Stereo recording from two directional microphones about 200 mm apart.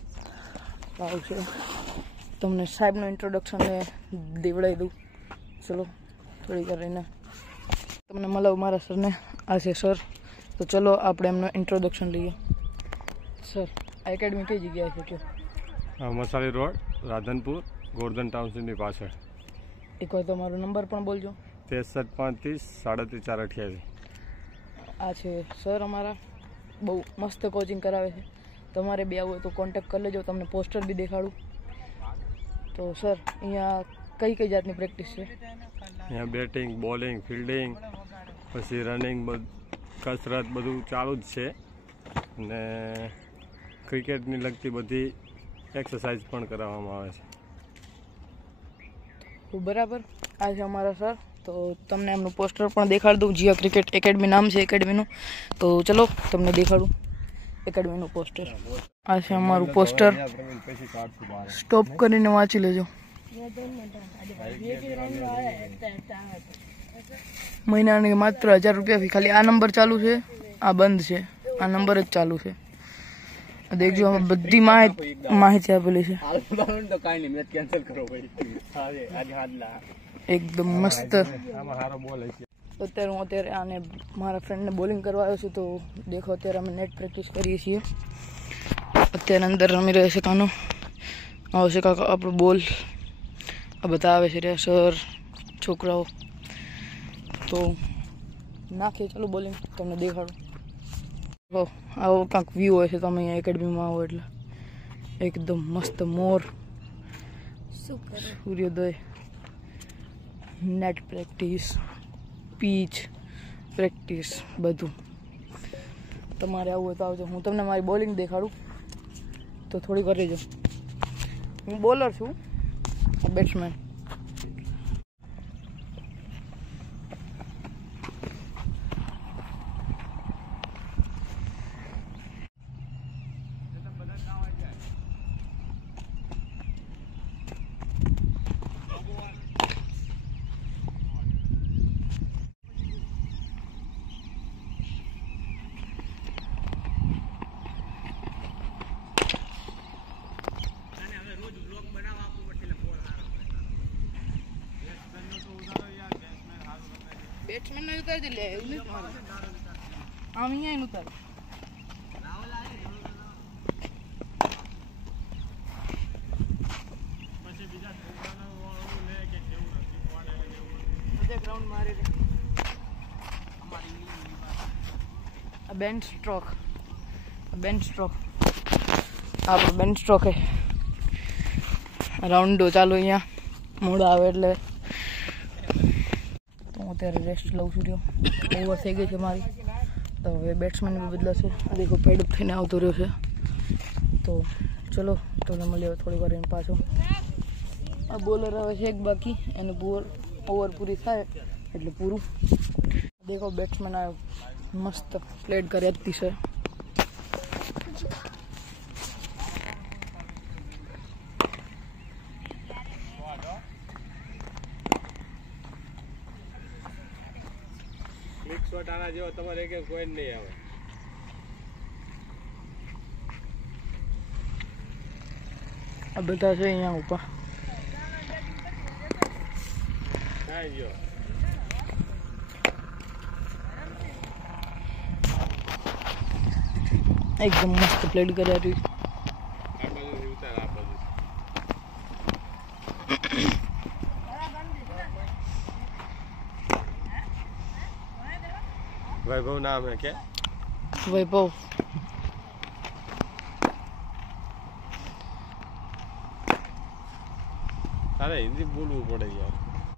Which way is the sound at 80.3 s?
15° right (ahead or behind).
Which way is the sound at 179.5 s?
10° left (ahead or behind).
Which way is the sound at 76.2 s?
40° left (ahead or behind).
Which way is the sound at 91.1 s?
5° left (ahead or behind).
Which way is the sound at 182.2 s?
Centre (ahead or behind).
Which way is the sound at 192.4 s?
Centre (ahead or behind).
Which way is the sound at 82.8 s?
10° right (ahead or behind).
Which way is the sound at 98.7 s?
20° right (ahead or behind).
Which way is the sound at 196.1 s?
5° right (ahead or behind).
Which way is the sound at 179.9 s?
5° right (ahead or behind).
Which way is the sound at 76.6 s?
25° left (ahead or behind).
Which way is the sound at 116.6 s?
15° right (ahead or behind).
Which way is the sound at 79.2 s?
45° left (ahead or behind).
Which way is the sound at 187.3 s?
10° right (ahead or behind).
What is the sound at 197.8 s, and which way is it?
Speech, 20° left (ahead or behind).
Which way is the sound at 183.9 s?
25° right (ahead or behind).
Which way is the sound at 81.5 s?
25° left (ahead or behind).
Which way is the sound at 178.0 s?
35° left (ahead or behind).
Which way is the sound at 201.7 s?
5° left (ahead or behind).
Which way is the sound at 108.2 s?
5° right (ahead or behind).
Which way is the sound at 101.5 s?
Centre (ahead or behind).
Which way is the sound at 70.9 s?
10° right (ahead or behind).